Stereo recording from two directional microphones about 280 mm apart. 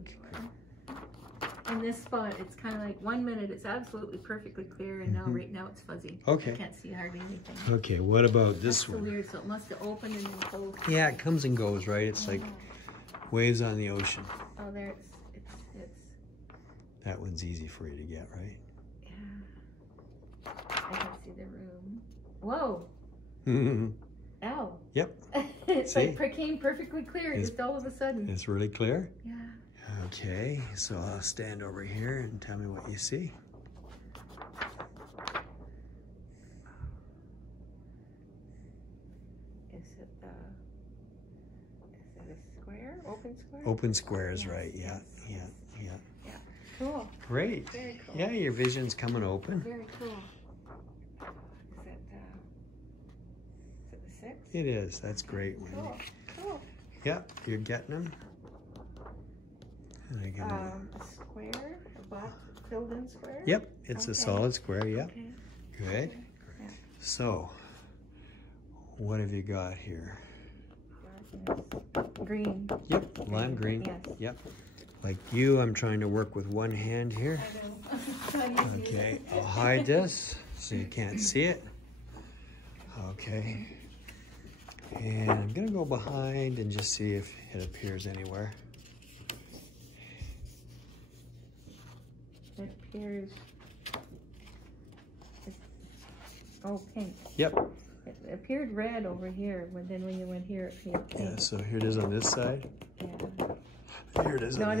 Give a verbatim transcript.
In this spot, it's kind of like one minute it's absolutely perfectly clear, and now mm-hmm. right now it's fuzzy. Okay. I can't see hardly anything. Okay, what about this That's one? So weird, so it must have opened and then closed. Yeah, it comes and goes, right? It's like waves on the ocean. Oh, there it's, it's, it's. That one's easy for you to get, right? Yeah. I can see the room. Whoa. Mm-hmm. Ow. Yep. It's see? Like became perfectly clear it's, just all of a sudden. It's really clear? Yeah. Okay, so I'll stand over here and tell me what you see. Is it, uh, is it a square? Open square? Open square is yes, right, yeah, yes. yeah, yeah. Yeah, cool. Great. Very cool. Yeah, your vision's coming open. Very cool. Is it, uh, is it the six? It is, that's great. Cool, cool. Yep, you're getting them. Um, a square, a box filled in square? Yep, it's okay. a solid square, yep. Okay. Good. Okay. Yeah. So, what have you got here? Green. Yep, lime green. Yes. Yep. Like you, I'm trying to work with one hand here. I know. Okay, I'll hide this so you can't see it. Okay. And I'm going to go behind and just see if it appears anywhere. It appears, it's, oh, pink. Yep. It appeared red over here, but then when you went here, it appeared pink. Yeah, so here it is on this side. Yeah. Here it is on this side.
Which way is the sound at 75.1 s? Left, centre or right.
Centre.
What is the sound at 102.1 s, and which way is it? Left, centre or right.
Speech, left.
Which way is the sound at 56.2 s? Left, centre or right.
Centre.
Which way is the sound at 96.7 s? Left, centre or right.
Left.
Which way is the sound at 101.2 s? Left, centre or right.
Left.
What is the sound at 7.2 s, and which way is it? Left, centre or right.
Speech, left.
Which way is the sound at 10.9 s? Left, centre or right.
Centre.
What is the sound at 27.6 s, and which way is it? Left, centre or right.
Speech, centre.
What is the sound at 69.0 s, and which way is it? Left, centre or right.
Speech, centre.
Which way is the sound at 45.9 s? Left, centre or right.
Left.